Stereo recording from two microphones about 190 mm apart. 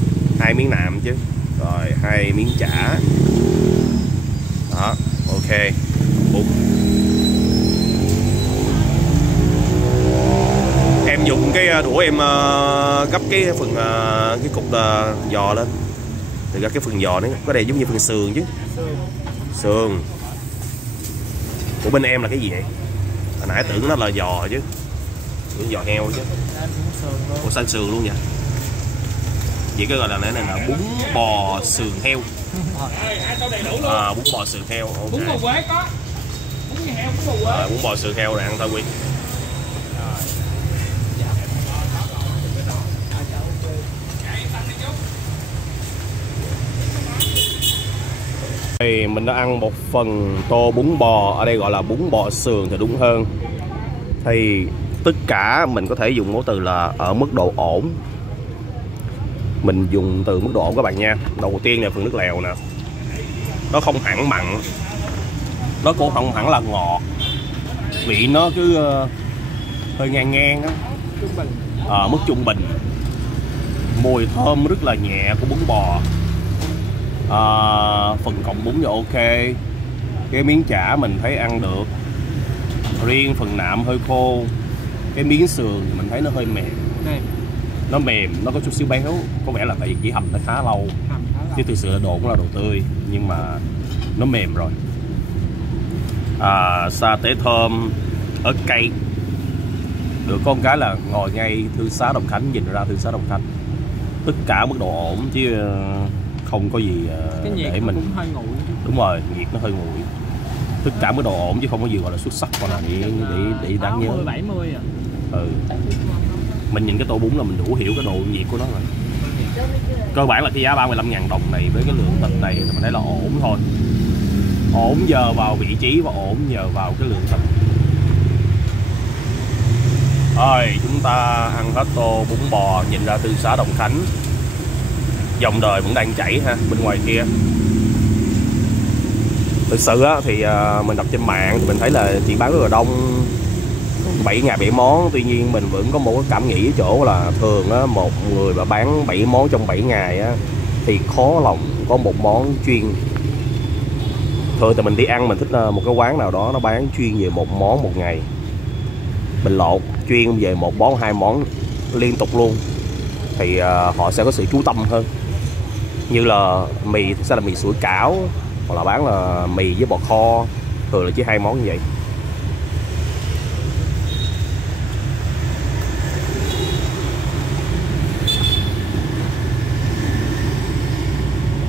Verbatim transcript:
hai miếng nạm chứ, rồi hai miếng chả đó, ok. Ủa, em dùng cái đũa em uh, gấp cái phần uh, cái cục uh, giò lên, từ ra cái phần giò đấy có đây giống như phần sườn chứ, sườn. Của bên em là cái gì vậy? Hồi nãy tưởng nó là giò chứ, tưởng giò heo chứ. Ủa xanh sườn luôn vậy? Vậy cái gọi là này là bún bò sườn heo. À, bún bò sườn heo. Okay. Bún bò Quế có. Bún heo, bún bò Quế. À, bún bò sườn heo rồi ăn thôi Quy. Thì mình đã ăn một phần tô bún bò, ở đây gọi là bún bò sườn thì đúng hơn. Thì tất cả mình có thể dùng mẫu từ là ở mức độ ổn. Mình dùng từ mức độ ổn các bạn nha. Đầu tiên là phần nước lèo nè, nó không hẳn mặn, nó cũng không hẳn là ngọt, vị nó cứ uh, hơi ngang ngang á, à, mức trung bình. Mùi thơm rất là nhẹ của bún bò. À, phần cọng bún thì ok, cái miếng chả mình thấy ăn được, riêng phần nạm hơi khô, cái miếng sườn thì mình thấy nó hơi mềm, nó mềm, nó có chút xíu béo, có vẻ là tại vì chỉ hầm nó khá lâu, chứ thực sự là đồ cũng là đồ tươi nhưng mà nó mềm rồi. À, sa tế thơm, ớt cay, được con cái là ngồi ngay Thương Xá Đồng Khánh, nhìn ra Thương Xá Đồng Khánh, tất cả mức độ ổn chứ không có gì cái để mình cũng hơi nguội. Đúng rồi, nhiệt nó hơi nguội, tất cả mức độ ổn chứ không có gì gọi là xuất sắc con nào để để để đáng nhớ. bảy mươi à. Ừ. Mình nhìn cái tô bún là mình đủ hiểu cái độ nhiệt của nó rồi. Cơ bản là cái giá ba mươi lăm ngàn đồng này với cái lượng thịt này thì mình thấy là ổn thôi. Ổn giờ vào vị trí và ổn nhờ vào cái lượng thịt. Rồi chúng ta ăn hết tô bún bò, nhìn ra Thương Xá Đồng Khánh, dòng đời vẫn đang chảy ha bên ngoài kia. Thực sự á, thì uh, mình đọc trên mạng thì mình thấy là chị bán rất là đông, bảy ngày bảy món. Tuy nhiên mình vẫn có một cái cảm nghĩ ở chỗ là thường á, một người mà bán bảy món trong bảy ngày á, thì khó lòng có một món chuyên. Thường thì mình đi ăn mình thích một cái quán nào đó nó bán chuyên về một món một ngày, mình lột chuyên về một món hai món liên tục luôn, thì uh, họ sẽ có sự chú tâm hơn. Như là mì thì sẽ là mì sủi cảo, hoặc là bán là mì với bò kho, thường là chỉ hai món như vậy.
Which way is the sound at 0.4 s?
10° left (ahead or behind).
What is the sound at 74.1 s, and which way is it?
Speech, 15° left (ahead or behind).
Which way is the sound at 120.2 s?
10° left (ahead or behind).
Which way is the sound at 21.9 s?
10° left (ahead or behind).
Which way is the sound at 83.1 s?
15° left (ahead or behind).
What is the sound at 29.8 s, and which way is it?
Speech, 5° left (ahead or behind).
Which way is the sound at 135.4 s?
5° left (ahead or behind).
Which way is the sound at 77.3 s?
15° left (ahead or behind).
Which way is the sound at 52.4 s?
10° left (ahead or behind).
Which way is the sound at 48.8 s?
15° left (ahead or behind).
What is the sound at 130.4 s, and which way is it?
Speech, 10° left (ahead or behind).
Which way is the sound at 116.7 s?
15° left (ahead or behind).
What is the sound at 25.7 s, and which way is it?
Speech, 10° left (ahead or behind).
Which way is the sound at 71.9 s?
15° left (ahead or behind).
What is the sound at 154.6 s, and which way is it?
Speech, 10° left (ahead or behind).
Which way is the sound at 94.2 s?
15° left (ahead or behind).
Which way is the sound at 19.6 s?
10° left (ahead or behind).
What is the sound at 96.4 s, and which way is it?
Speech, 10° left (ahead or behind).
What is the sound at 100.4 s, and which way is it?
Speech, 15° left (ahead or behind).